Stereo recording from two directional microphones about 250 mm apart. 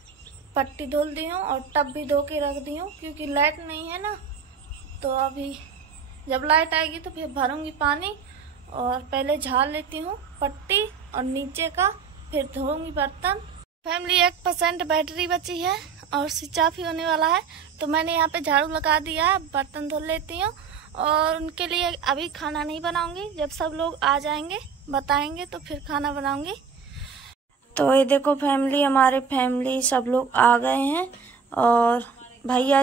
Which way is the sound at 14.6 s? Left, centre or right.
Centre.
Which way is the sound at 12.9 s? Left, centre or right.
Centre.